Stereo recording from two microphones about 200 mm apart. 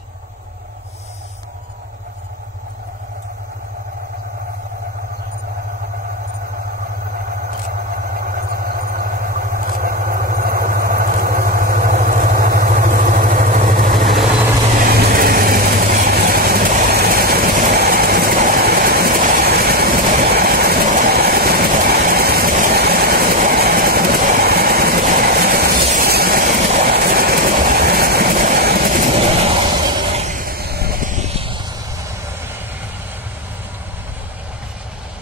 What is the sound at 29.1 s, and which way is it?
Vehicle, 30° right (ahead or behind).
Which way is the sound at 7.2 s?
45° right (ahead or behind).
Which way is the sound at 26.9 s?
50° right (ahead or behind).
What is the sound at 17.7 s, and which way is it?
Vehicle, 50° right (ahead or behind).